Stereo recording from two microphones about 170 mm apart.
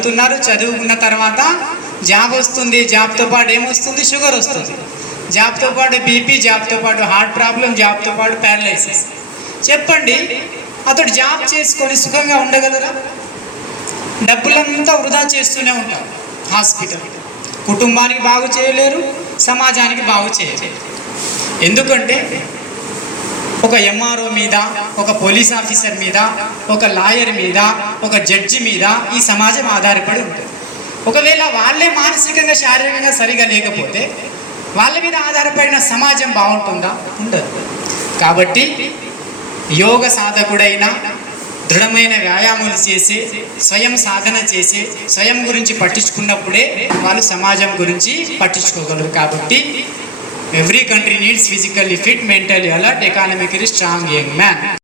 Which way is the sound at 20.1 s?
85° left.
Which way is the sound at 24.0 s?
25° left (ahead or behind).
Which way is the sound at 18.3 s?
30° left (ahead or behind).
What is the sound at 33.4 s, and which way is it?
A man's voice, 30° left (ahead or behind).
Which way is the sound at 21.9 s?
60° left (ahead or behind).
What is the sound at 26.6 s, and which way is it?
A man's voice, 25° left (ahead or behind).